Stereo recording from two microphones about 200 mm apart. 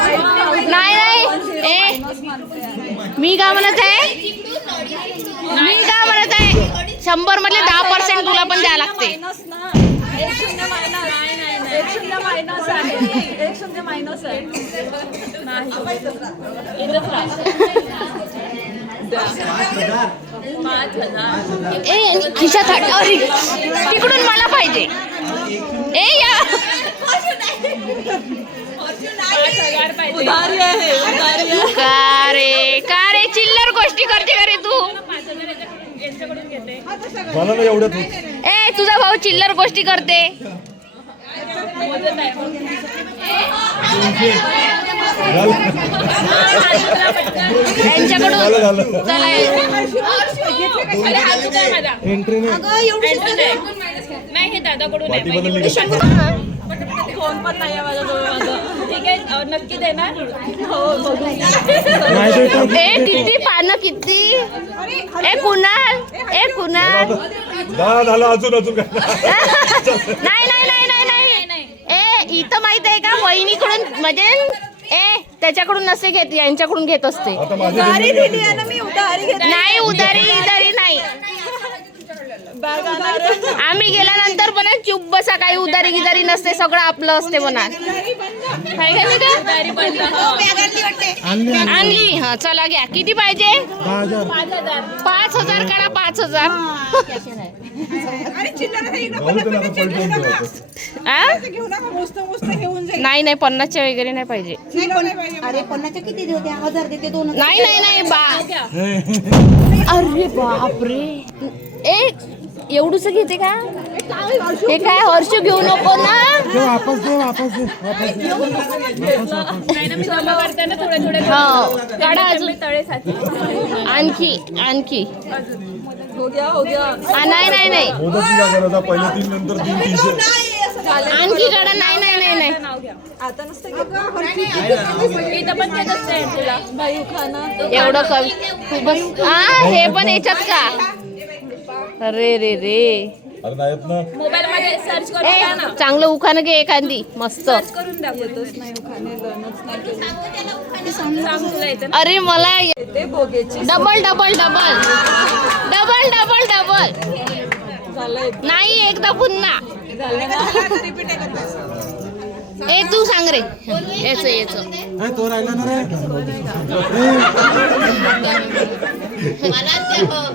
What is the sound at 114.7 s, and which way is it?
A woman's voice, 10° left (ahead or behind).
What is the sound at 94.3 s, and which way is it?
Speech, 20° left (ahead or behind).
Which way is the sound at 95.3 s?
45° right (ahead or behind).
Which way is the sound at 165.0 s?
20° right (ahead or behind).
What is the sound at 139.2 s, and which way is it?
A woman's voice, 5° right (ahead or behind).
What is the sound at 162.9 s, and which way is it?
A woman's voice, 35° right (ahead or behind).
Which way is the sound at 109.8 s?
5° left (ahead or behind).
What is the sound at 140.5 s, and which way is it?
A woman's voice, 5° right (ahead or behind).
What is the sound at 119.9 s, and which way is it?
A woman's voice, 55° left (ahead or behind).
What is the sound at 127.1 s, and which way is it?
A woman's voice, 10° left (ahead or behind).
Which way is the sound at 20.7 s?
70° left (ahead or behind).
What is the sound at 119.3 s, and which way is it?
Speech, 20° left (ahead or behind).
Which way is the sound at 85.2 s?
20° left (ahead or behind).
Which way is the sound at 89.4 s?
65° left (ahead or behind).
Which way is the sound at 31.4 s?
25° left (ahead or behind).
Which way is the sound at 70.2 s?
10° left (ahead or behind).